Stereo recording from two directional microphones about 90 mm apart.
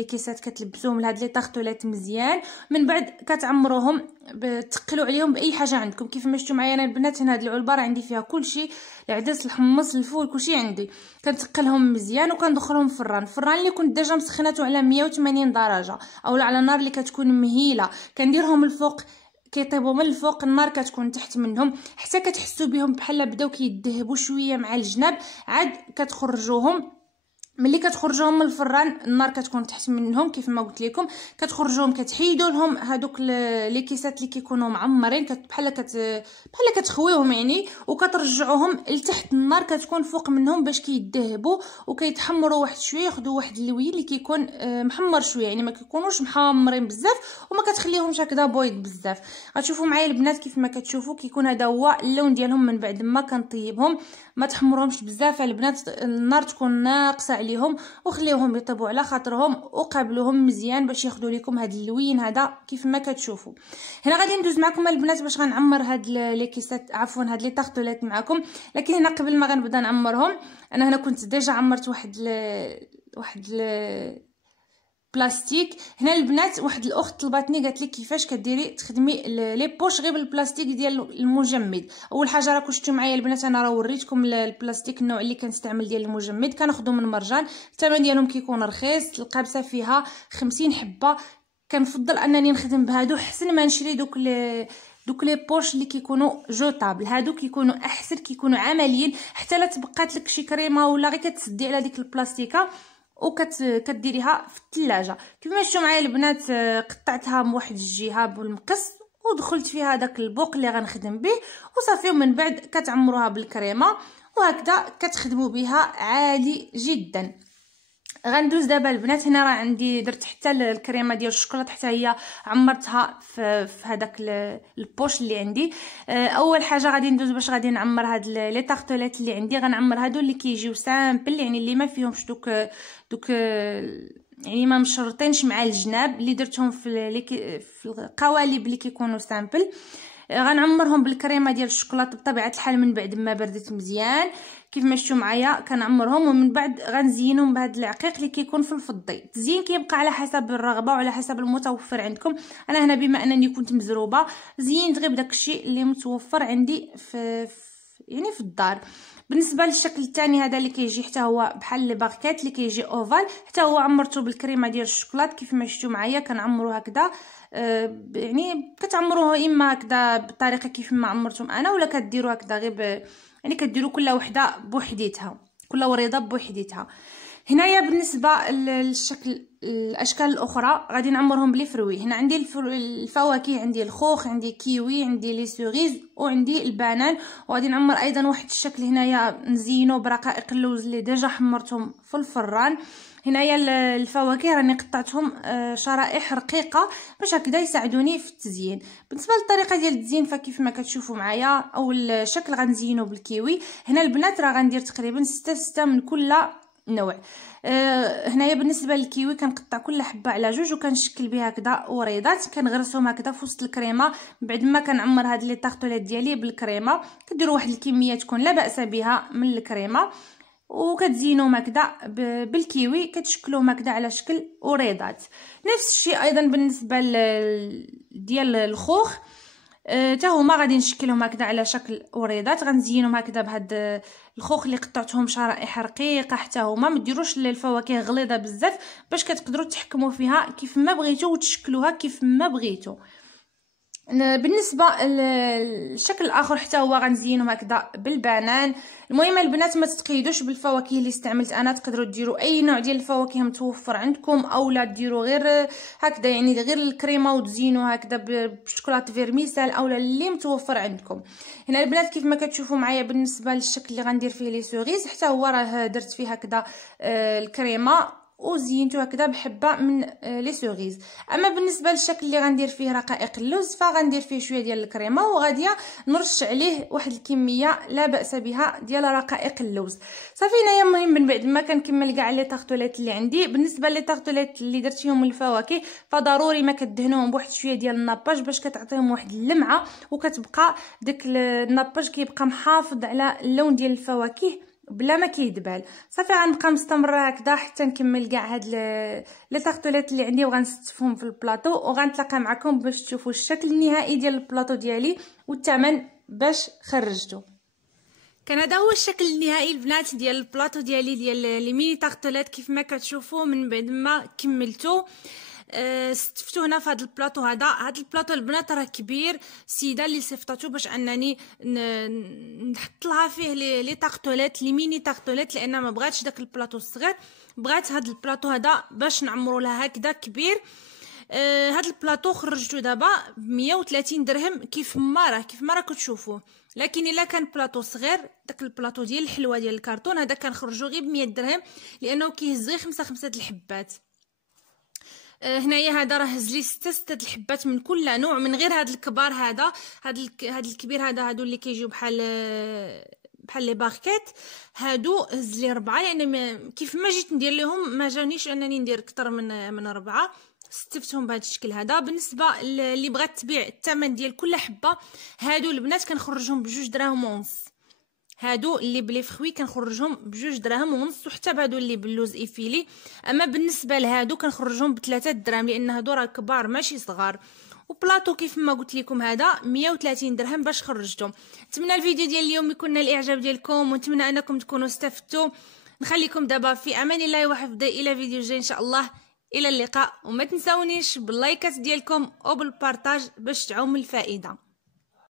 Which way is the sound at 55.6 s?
40° right (ahead or behind).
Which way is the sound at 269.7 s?
20° right (ahead or behind).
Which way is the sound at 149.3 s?
20° right (ahead or behind).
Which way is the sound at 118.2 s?
30° right (ahead or behind).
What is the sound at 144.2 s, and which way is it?
Speech, 25° right (ahead or behind).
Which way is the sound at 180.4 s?
25° right (ahead or behind).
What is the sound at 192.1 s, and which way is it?
A woman's voice, 30° right (ahead or behind).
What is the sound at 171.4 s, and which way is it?
A woman's voice, 35° right (ahead or behind).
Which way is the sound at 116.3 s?
40° right (ahead or behind).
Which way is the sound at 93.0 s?
30° right (ahead or behind).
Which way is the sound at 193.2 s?
25° right (ahead or behind).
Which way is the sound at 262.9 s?
40° right (ahead or behind).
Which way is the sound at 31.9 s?
45° right (ahead or behind).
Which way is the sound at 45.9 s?
30° right (ahead or behind).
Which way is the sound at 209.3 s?
30° right (ahead or behind).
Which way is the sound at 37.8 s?
30° right (ahead or behind).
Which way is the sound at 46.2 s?
50° right (ahead or behind).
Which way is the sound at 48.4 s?
35° right (ahead or behind).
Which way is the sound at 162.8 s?
25° right (ahead or behind).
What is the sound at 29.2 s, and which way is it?
A woman's voice, 45° right (ahead or behind).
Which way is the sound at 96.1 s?
20° right (ahead or behind).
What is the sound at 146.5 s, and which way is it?
A woman's voice, 25° right (ahead or behind).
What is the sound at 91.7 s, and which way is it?
A woman's voice, 40° right (ahead or behind).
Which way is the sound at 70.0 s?
40° right (ahead or behind).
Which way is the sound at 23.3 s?
50° right (ahead or behind).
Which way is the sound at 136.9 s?
25° right (ahead or behind).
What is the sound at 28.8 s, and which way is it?
Speech, 20° right (ahead or behind).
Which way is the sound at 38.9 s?
45° right (ahead or behind).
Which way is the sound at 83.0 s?
55° right (ahead or behind).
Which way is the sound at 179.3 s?
55° right (ahead or behind).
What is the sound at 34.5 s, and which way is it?
Speech, 25° right (ahead or behind).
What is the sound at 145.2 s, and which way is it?
A woman's voice, 25° right (ahead or behind).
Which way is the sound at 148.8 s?
35° right (ahead or behind).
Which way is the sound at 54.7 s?
50° right (ahead or behind).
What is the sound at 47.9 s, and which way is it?
A woman's voice, 55° right (ahead or behind).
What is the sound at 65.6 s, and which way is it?
A woman's voice, 60° right (ahead or behind).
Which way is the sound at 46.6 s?
45° right (ahead or behind).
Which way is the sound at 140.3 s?
25° right (ahead or behind).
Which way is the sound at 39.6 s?
30° right (ahead or behind).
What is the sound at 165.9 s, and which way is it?
A woman's voice, 30° right (ahead or behind).